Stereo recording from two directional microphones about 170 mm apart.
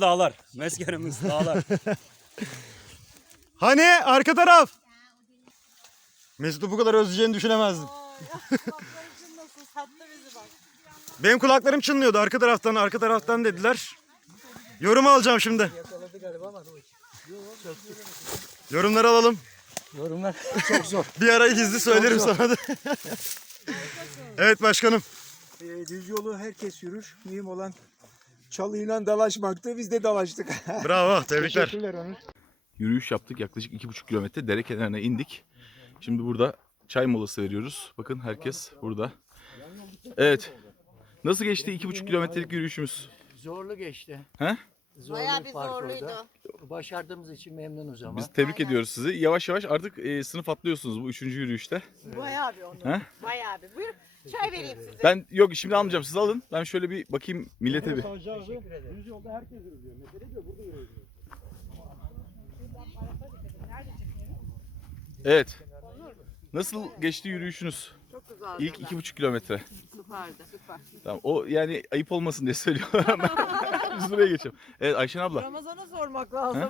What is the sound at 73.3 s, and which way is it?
Speech, 15° right (ahead or behind).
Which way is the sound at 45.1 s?
20° right (ahead or behind).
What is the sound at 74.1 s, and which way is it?
Speech, 5° left (ahead or behind).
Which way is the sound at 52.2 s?
20° right (ahead or behind).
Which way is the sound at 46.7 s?
10° left (ahead or behind).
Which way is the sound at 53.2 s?
10° right (ahead or behind).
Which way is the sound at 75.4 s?
50° right (ahead or behind).